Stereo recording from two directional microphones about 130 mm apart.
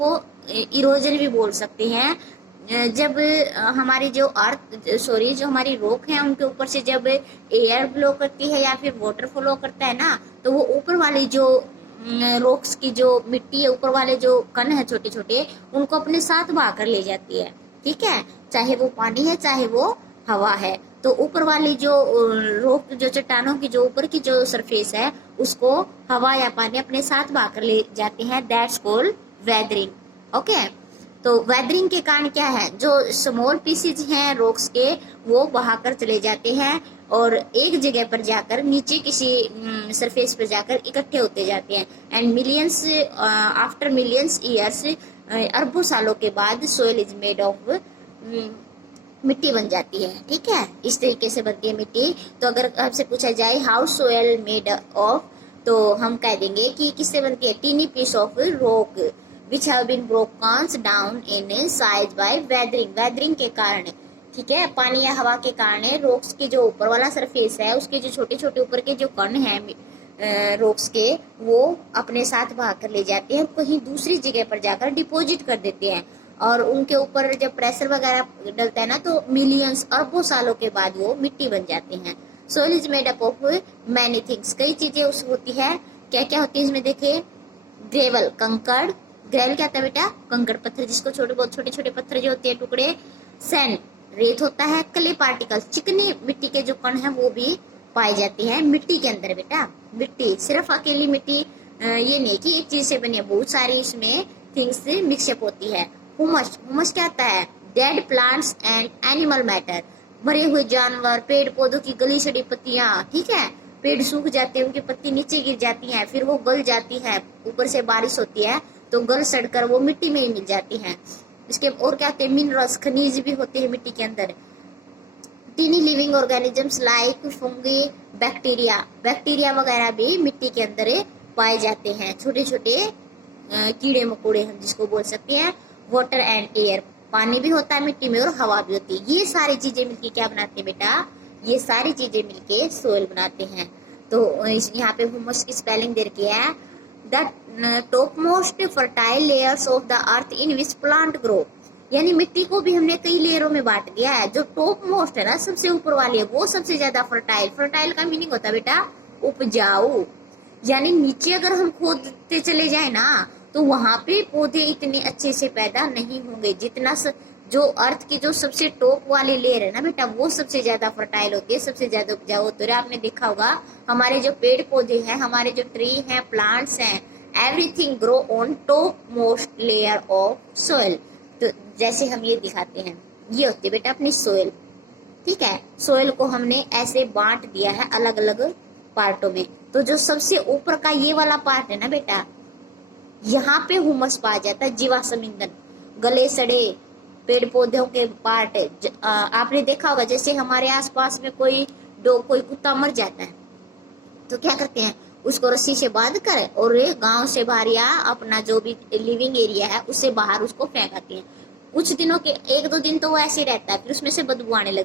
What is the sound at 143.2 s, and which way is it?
A woman's voice, 20° right (ahead or behind).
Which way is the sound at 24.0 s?
20° right (ahead or behind).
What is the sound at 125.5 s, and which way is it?
A woman's voice, 25° right (ahead or behind).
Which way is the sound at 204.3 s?
20° right (ahead or behind).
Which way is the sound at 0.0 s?
20° right (ahead or behind).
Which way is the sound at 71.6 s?
25° right (ahead or behind).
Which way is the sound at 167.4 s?
20° right (ahead or behind).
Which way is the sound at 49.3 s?
20° right (ahead or behind).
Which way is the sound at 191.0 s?
20° right (ahead or behind).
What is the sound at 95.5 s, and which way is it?
A woman's voice, 20° right (ahead or behind).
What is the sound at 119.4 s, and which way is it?
A woman's voice, 25° right (ahead or behind).